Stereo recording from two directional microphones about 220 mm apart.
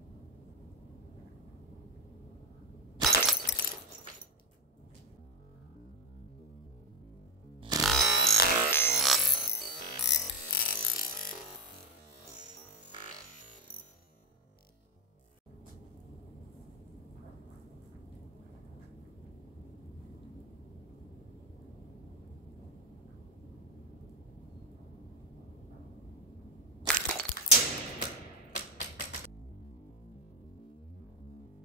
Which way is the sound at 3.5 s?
55° left (ahead or behind).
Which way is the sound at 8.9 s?
Centre (ahead or behind).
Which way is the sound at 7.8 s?
Centre (ahead or behind).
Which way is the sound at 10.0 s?
50° left (ahead or behind).